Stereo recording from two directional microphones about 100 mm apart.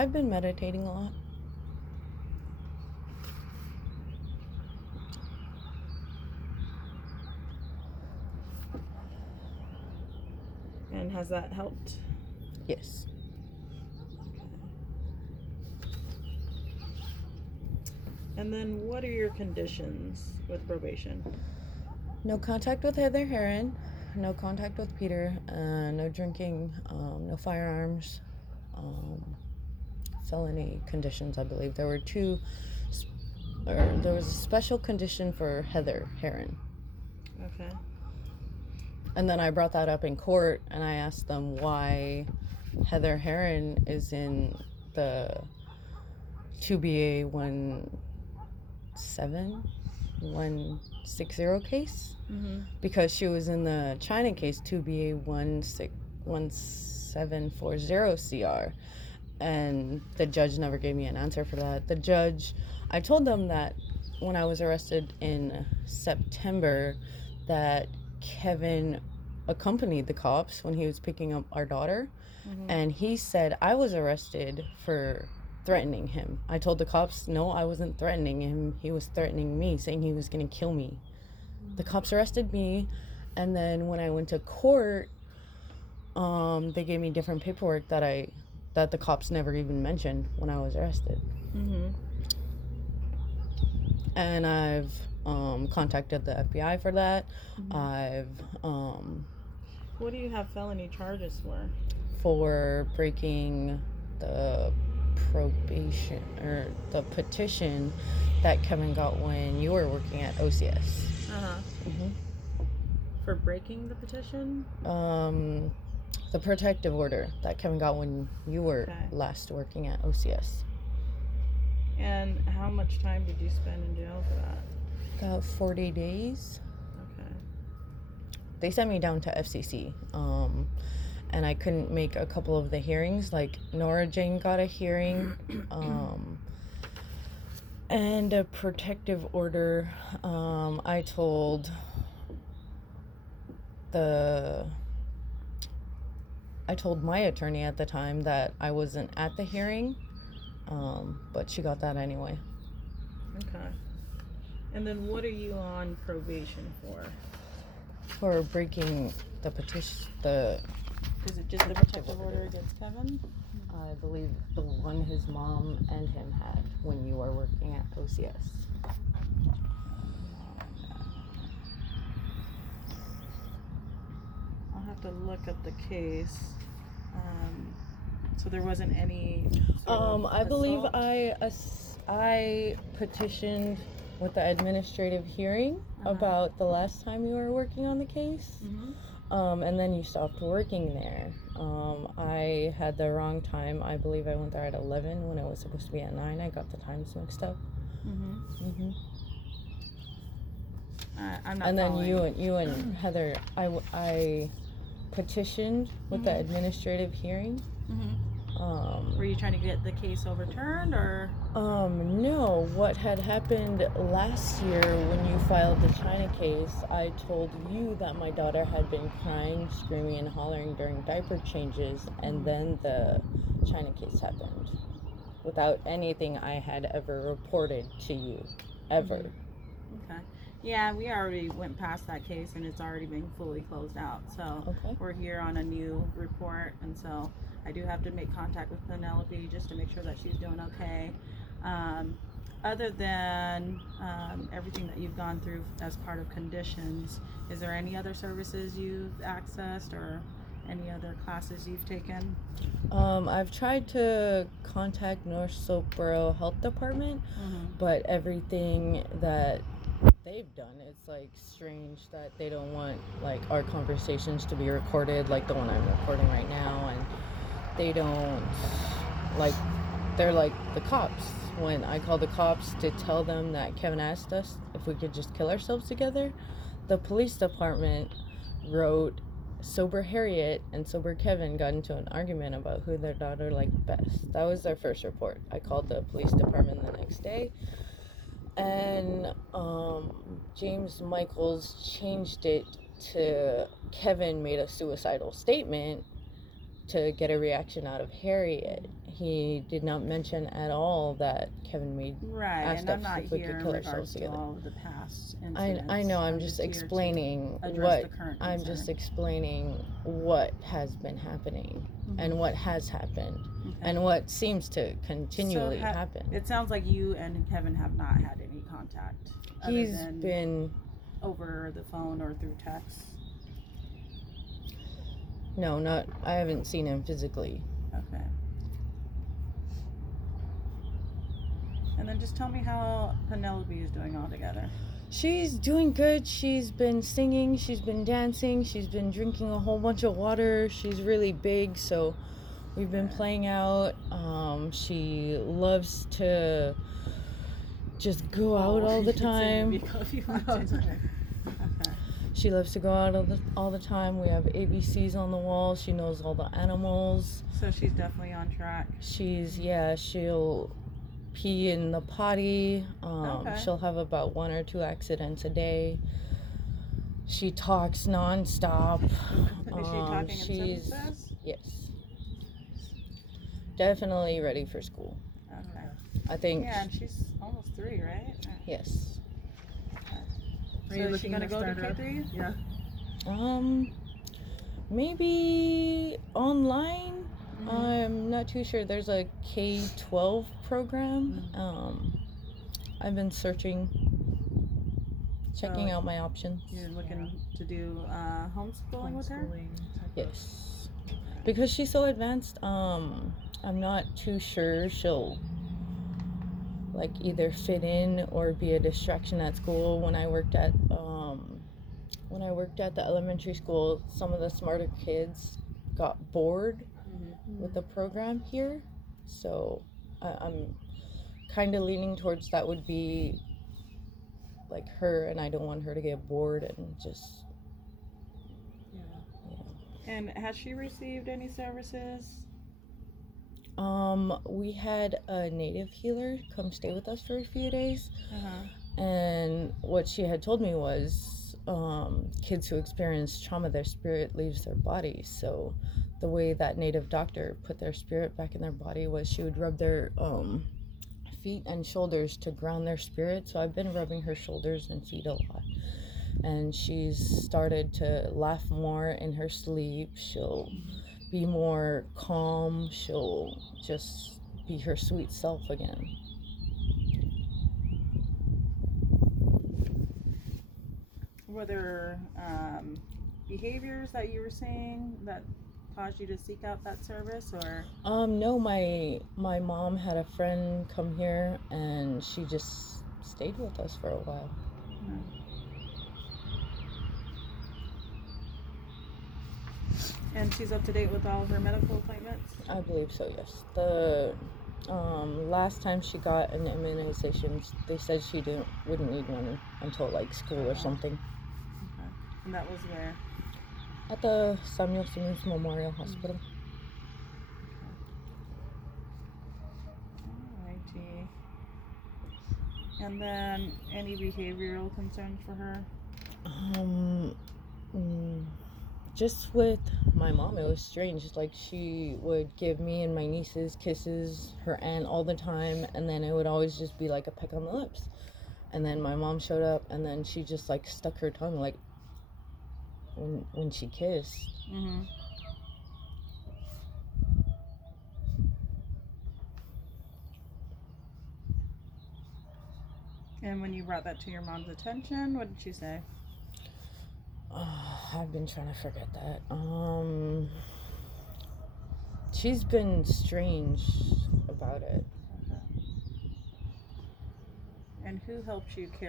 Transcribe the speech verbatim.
I've been meditating a lot. And has that helped? Yes. Okay. And then what are your conditions with probation? No contact with Heather Heron, no contact with Peter, uh, no drinking, um, no firearms, um, felony conditions, I believe. There were two, or there was a special condition for Heather Heron. Okay. And then I brought that up in court, and I asked them why Heather Heron is in the two B A one seven one six zero case, mm-hmm. because she was in the China case two B A one six one seven four zero C R, and the judge never gave me an answer for that. The judge, I told them that when I was arrested in September, that Kevin accompanied the cops when he was picking up our daughter, mm-hmm. and he said I was arrested for threatening him. I told the cops, no, I wasn't threatening him. He was threatening me, saying he was going to kill me. The cops arrested me, and then when I went to court, um, they gave me different paperwork that I, that the cops never even mentioned when I was arrested. Mm-hmm. And I've um, contacted the F B I for that. Mm-hmm. I've... Um, what do you have felony charges for? For breaking the probation, or the petition that Kevin got when you were working at O C S. Uh-huh. Mm-hmm. For breaking the petition? Um, the protective order that Kevin got when you were okay. last working at O C S. And how much time did you spend in jail for that? About forty days. Okay. They sent me down to F C C. Um, and I couldn't make a couple of the hearings. Like, Nora Jane got a hearing. Um, and a protective order. Um, I told the... I told my attorney at the time that I wasn't at the hearing. Um, but she got that anyway. Okay. And then what are you on probation for? For breaking the petition, the... Is it just the protective order against Kevin? I believe the one his mom and him had when you were working at O C S. I'll have to look up the case. Um... So there wasn't any um I assault? believe I I petitioned with the administrative hearing uh-huh. about the last time you were working on the case. Mm-hmm. Um and then you stopped working there. Um I had the wrong time. I believe I went there at eleven when it was supposed to be at nine. I got the times mixed up. Mm-hmm. Mm-hmm. Uh, I'm not And then following. you and you and Heather, I, I petitioned with mm-hmm. the administrative hearing. Mm-hmm. Um, Were you trying to get the case overturned, or? Um, no. What had happened last year when you filed the China case, I told you that my daughter had been crying, screaming, and hollering during diaper changes, and then the China case happened. Without anything I had ever reported to you, ever. Mm-hmm. Okay. Yeah, we already went past that case, and it's already been fully closed out. So okay. We're here on a new report, and so I do have to make contact with Penelope just to make sure that she's doing okay. Um, other than um, everything that you've gone through as part of conditions, is there any other services you've accessed or any other classes you've taken? Um, I've tried to contact North Silkboro Health Department, mm-hmm. but everything that they've done, it's like strange that they don't want like our conversations to be recorded, like the one I'm recording right now, and they don't like they're like the cops. When I called the cops to tell them that Kevin asked us if we could just kill ourselves together, the police department wrote Sober Harriet and Sober Kevin got into an argument about who their daughter liked best. That was their first report. I called the police department the next day, and um, James Michaels changed it to Kevin made a suicidal statement to get a reaction out of Harriet. He did not mention at all that Kevin Mead right, asked and us if we could kill ourselves together. All of the past I I know. I'm, I'm just, just explaining what I'm concern. just explaining what has been happening mm-hmm. and what has happened okay. and what seems to continually so ha- happen. It sounds like you and Kevin have not had any contact. He's other than been over the phone or through text. No, not. I haven't seen him physically. Okay. And then just tell me how Penelope is doing all together. She's doing good. She's been singing. She's been dancing. She's been drinking a whole bunch of water. She's really big, so we've been playing out. Um, she loves to just go out all the time. She loves to go out all the, all the time. We have A B Cs on the wall. She knows all the animals. So she's definitely on track. She's, yeah, she'll pee in the potty. Um, okay. She'll have about one or two accidents a day. She talks nonstop. Is she um, talking she's, in sentences? Yes. Definitely ready for school. Okay. I think. Yeah, and she's almost three, right? Yes. Are you so is she gonna go to K three? Yeah. Um, maybe online. Mm-hmm. I'm not too sure. There's a K twelve program. Mm-hmm. Um, I've been searching, checking so out my options. You're looking yeah. to do uh, homeschooling with her? Yes. Okay. Because she's so advanced. Um, I'm not too sure she'll like either fit in or be a distraction at school. When I worked at um when I worked at the elementary school, some of the smarter kids got bored mm-hmm. with the program here, so I, I'm kind of leaning towards that would be like her, and I don't want her to get bored and just yeah. yeah. And has she received any services? Um, we had a native healer come stay with us for a few days, uh-huh. and what she had told me was, um, kids who experience trauma, their spirit leaves their body, so the way that native doctor put their spirit back in their body was she would rub their, um, feet and shoulders to ground their spirit, so I've been rubbing her shoulders and feet a lot, and she's started to laugh more in her sleep. She'll be more calm. She'll just be her sweet self again. Were there um, behaviors that you were seeing that caused you to seek out that service, or? Um, no, my my mom had a friend come here, and she just stayed with us for a while. Hmm. And she's up to date with all of her medical appointments? I believe so, yes. The um, last time she got an immunization, they said she didn't wouldn't need one until like school or something. Okay. And that was where? At the Samuel Simmons Memorial Hospital. Alrighty. And then any behavioral concerns for her? Um. Mm, Just with my mom, it was strange. Like, she would give me and my nieces kisses, her aunt all the time, and then it would always just be like a peck on the lips. And then my mom showed up, and then she just like stuck her tongue like when when she kissed. Mm-hmm. And when you brought that to your mom's attention, what did she say? Oh, I've been trying to forget that. Um, she's been strange about it. Okay. And who helped you care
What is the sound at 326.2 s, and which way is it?
Speech, 35° left (ahead or behind).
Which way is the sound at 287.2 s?
35° left (ahead or behind).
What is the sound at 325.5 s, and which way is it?
A woman's voice, 35° left (ahead or behind).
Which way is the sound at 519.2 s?
90° left.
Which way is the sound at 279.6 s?
55° left (ahead or behind).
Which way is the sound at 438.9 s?
50° left (ahead or behind).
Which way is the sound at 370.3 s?
60° left (ahead or behind).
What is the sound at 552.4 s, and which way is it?
Speech, 50° left (ahead or behind).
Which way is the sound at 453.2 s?
60° left (ahead or behind).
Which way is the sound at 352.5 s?
60° left (ahead or behind).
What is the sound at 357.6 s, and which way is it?
Speech, 20° left (ahead or behind).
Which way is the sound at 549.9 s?
65° left (ahead or behind).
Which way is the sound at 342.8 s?
35° left (ahead or behind).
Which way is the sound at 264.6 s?
50° left (ahead or behind).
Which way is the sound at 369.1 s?
65° left (ahead or behind).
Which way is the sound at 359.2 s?
50° left (ahead or behind).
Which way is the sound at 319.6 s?
45° left (ahead or behind).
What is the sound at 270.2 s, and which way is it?
Speech, 45° left (ahead or behind).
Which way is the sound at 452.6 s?
45° left (ahead or behind).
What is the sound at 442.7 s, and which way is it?
Speech, 60° left (ahead or behind).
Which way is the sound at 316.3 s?
25° left (ahead or behind).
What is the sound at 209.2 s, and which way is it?
Speech, 15° left (ahead or behind).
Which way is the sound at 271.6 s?
45° left (ahead or behind).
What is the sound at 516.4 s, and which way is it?
Mechanisms, 90° left.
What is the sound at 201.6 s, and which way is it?
Speech, 75° left (ahead or behind).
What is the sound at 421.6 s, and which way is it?
Speech, 45° left (ahead or behind).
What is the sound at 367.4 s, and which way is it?
Speech, 50° left (ahead or behind).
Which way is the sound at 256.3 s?
50° left (ahead or behind).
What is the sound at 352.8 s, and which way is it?
Speech, 50° left (ahead or behind).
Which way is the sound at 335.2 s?
40° left (ahead or behind).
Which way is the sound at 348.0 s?
90° left.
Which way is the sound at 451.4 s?
60° left (ahead or behind).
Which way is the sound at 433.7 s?
50° left (ahead or behind).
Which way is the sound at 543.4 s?
15° left (ahead or behind).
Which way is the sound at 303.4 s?
45° left (ahead or behind).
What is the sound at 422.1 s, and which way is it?
Speech, 50° left (ahead or behind).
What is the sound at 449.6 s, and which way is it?
Speech, 90° left.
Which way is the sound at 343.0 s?
55° left (ahead or behind).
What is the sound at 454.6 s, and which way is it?
Speech, 60° left (ahead or behind).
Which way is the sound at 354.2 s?
50° left (ahead or behind).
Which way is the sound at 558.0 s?
15° left (ahead or behind).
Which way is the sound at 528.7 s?
45° left (ahead or behind).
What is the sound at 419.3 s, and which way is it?
Speech, 55° left (ahead or behind).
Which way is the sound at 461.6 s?
60° left (ahead or behind).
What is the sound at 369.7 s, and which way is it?
Speech, 25° left (ahead or behind).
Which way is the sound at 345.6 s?
85° left.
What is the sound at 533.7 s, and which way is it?
Speech, 45° left (ahead or behind).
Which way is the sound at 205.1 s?
70° left (ahead or behind).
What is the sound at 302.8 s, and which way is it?
A woman's voice, 40° left (ahead or behind).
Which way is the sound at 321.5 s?
20° left (ahead or behind).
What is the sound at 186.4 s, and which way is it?
Speech, 90° left.